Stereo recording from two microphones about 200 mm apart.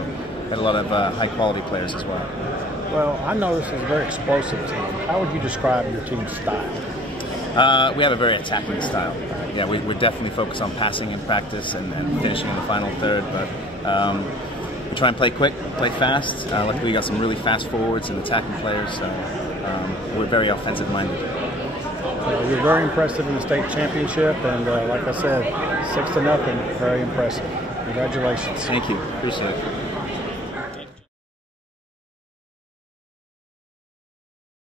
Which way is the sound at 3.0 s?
10° right (ahead or behind).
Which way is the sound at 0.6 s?
25° left (ahead or behind).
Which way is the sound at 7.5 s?
25° left (ahead or behind).